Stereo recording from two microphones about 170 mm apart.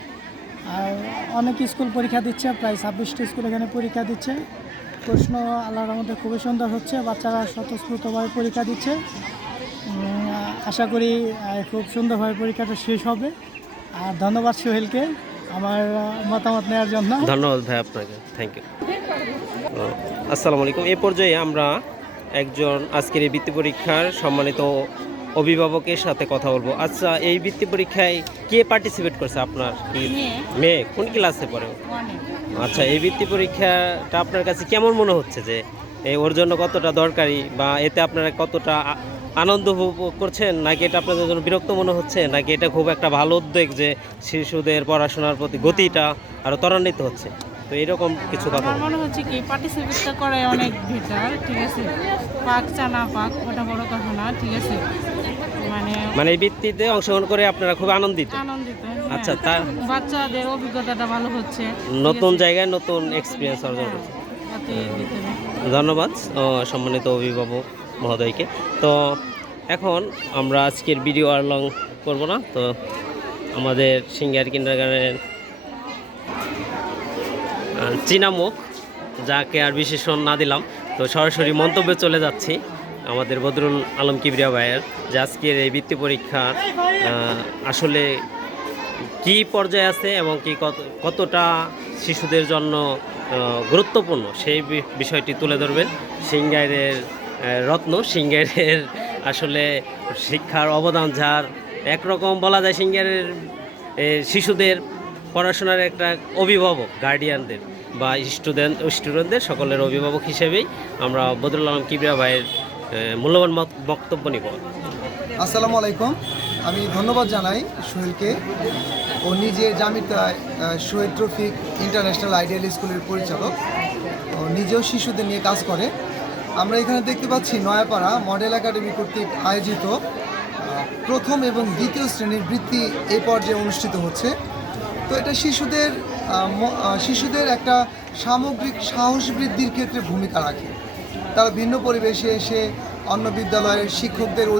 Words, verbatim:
আর অনেক স্কুল পরীক্ষা দিচ্ছে, প্রায় ছাব্বিশটি স্কুল এখানে পরীক্ষা দিচ্ছে। প্রশ্ন আল্লাহর রহমতে খুবই সুন্দর হচ্ছে, বাচ্চারা স্বতঃস্ফূর্তভাবে পরীক্ষা দিচ্ছে। আশা করি খুব সুন্দরভাবে পরীক্ষাটা শেষ হবে। আর ধন্যবাদ সোহেলকে আমার মতামত নেওয়ার জন্য। ধন্যবাদ ভাই আপনাকে, থ্যাংক ইউ। আসসালামু আলাইকুম। এ পর্যায়ে আমরা একজন আজকের এই বৃত্তি পরীক্ষার সম্মানিত অভিভাবকের সাথে কথা বলবো। আচ্ছা, এই বৃত্তি পরীক্ষায় কে পার্টিসিপেট করছে? আপনার মেয়ে কোন ক্লাসে পড়ে? আচ্ছা, এই বৃত্তি পরীক্ষাটা আপনার কাছে কেমন মনে হচ্ছে, যে ওর জন্য কতটা দরকারি, বা এতে আপনারা কতটা আনন্দ উপভোগ করছেন, নাকি এটা আপনাদের জন্য বিরক্ত মনে হচ্ছে, নাকি এটা খুব একটা ভালো উদ্যোগ যে শিশুদের পড়াশোনার প্রতি গতিটা আরও ত্বরান্বিত হচ্ছে? তো এরকম কিছু কথা আমার মনে হচ্ছে কি পার্টিসিপেটটা করে অনেক বেটার, ঠিক আছে। পাক চানা পাক ওটা বড় কথা না, ঠিক আছে। মানে মানে এই বৃত্তিতে অংশগ্রহণ করে আপনারা খুব আনন্দিত আনন্দিত আচ্ছা, তার বাচ্চাদের অভিজ্ঞতাটা ভালো হচ্ছে, নতুন জায়গায় নতুন এক্সপিরিয়েন্স অর্জন করছে। ধন্যবাদ সম্মানিত অভিভাবক মহোদয়কে। তো এখন আমরা আজকের ভিডিও আর লং করবো না। তো আমাদের সিঙ্গার কিন্ডারগার্টেনের চীনামুখ, যাকে আর বিশেষণ না দিলাম, তো সরাসরি মন্তব্যে চলে যাচ্ছি আমাদের বদরুল আলম কিবরিয়া ভাইয়ের, যে আজকের এই বৃত্তি পরীক্ষার আসলে কি পর্যায়ে আছে এবং কি কত কতটা শিশুদের জন্য গুরুত্বপূর্ণ সেই বিষয়টি তুলে ধরবেন। সিঙ্গাইরের রত্ন, সিঙ্গাইরের আসলে শিক্ষার অবদান যার, একরকম বলা যায় সিঙ্গাইরের শিশুদের পড়াশোনার একটা অভিভাবক, গার্ডিয়ানদের বা স্টুডেন্ট স্টুডেন্টদের সকলের অভিভাবক হিসেবেই আমরা বদরুল আলম কিবরিয়া ভাইয়ের মূল্যবান বক্তব্য নিব। আসসালামু আলাইকুম। আমি ধন্যবাদ জানাই সোহেলকে। ও নিজে জামিতায় শহীদ রফিক ইন্টারন্যাশনাল আইডিয়াল স্কুলের পরিচালক, ও নিজেও শিশুদের নিয়ে কাজ করে। আমরা এখানে দেখতে পাচ্ছি নয়াপাড়া মডেল একাডেমি কর্তৃক আয়োজিত প্রথম এবং দ্বিতীয় শ্রেণীর বৃত্তি এ পর্যায়ে অনুষ্ঠিত হচ্ছে। তো এটা শিশুদের শিশুদের একটা সামগ্রিক সাহস বৃদ্ধির ক্ষেত্রে ভূমিকা রাখে। তারা ভিন্ন পরিবেশে এসে অন্য বিদ্যালয়ের শিক্ষকদের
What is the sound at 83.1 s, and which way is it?
Speech, 10° left (ahead or behind).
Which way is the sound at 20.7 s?
15° left (ahead or behind).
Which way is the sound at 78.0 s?
5° left (ahead or behind).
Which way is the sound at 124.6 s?
10° left (ahead or behind).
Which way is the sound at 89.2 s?
10° left (ahead or behind).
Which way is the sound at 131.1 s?
5° left (ahead or behind).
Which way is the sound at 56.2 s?
15° left (ahead or behind).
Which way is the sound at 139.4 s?
5° left (ahead or behind).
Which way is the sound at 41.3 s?
20° left (ahead or behind).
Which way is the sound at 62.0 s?
10° left (ahead or behind).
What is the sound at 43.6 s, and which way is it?
Speech, 15° left (ahead or behind).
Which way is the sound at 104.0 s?
15° left (ahead or behind).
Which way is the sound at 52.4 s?
Centre (ahead or behind).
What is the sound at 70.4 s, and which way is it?
Speech, 30° left (ahead or behind).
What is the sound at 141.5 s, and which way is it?
Speech, 10° left (ahead or behind).